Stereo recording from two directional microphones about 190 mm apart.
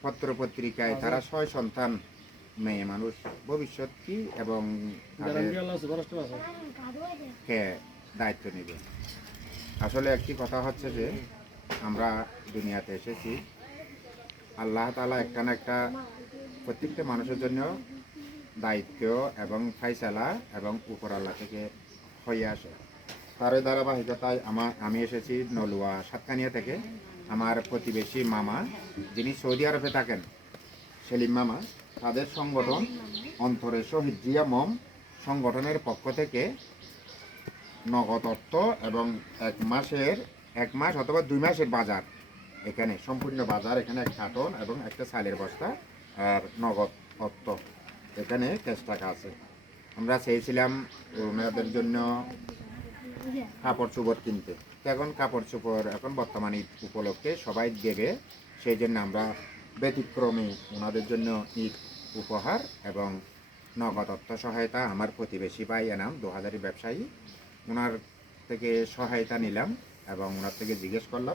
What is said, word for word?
পত্রপত্রিকায় তারা ছয় সন্তান মেয়ে মানুষ, ভবিষ্যৎ কি এবং কে দায়িত্ব নেবে? আসলে একটি কথা হচ্ছে যে আমরা দুনিয়াতে এসেছি, আল্লাহ তাআলা একটা না একটা প্রত্যেকটা মানুষের জন্য দায়িত্ব এবং ফাইসালা এবং উপর আল্লাহ থেকে হয়ে আসে। তার ওই ধারাবাহিকতায় আমার আমি এসেছি নলুয়া সাতকানিয়া থেকে। আমার প্রতিবেশী মামা যিনি সৌদি আরবে থাকেন, সেলিম মামা, তাদের সংগঠন অন্তরে শহীদ জিয়া মম সংগঠনের পক্ষ থেকে নগদ অর্থ এবং এক মাসের এক মাস অথবা দুই মাসের বাজার, এখানে সম্পূর্ণ বাজার, এখানে এক কার্টন এবং একটা চালের বস্তা আর নগদ অর্থ, এখানে ক্যাশ টাকা আছে। আমরা চেয়েছিলাম ওনাদের জন্য কাপড় চোপড় কিনতে, এখন কাপড় চোপড় এখন বর্তমানে উপলক্ষে সবাই দেবে, সেই জন্য আমরা ব্যতিক্রমে ওনাদের জন্য ঈদ উপহার এবং নগদ অর্থ সহায়তা, আমার প্রতিবেশী ভাই এনাম দু হাজারি ব্যবসায়ী, ওনার থেকে সহায়তা নিলাম এবং ওনার থেকে জিজ্ঞেস করলাম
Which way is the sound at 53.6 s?
20° left (ahead or behind).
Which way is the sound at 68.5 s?
15° left (ahead or behind).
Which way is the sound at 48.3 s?
20° left (ahead or behind).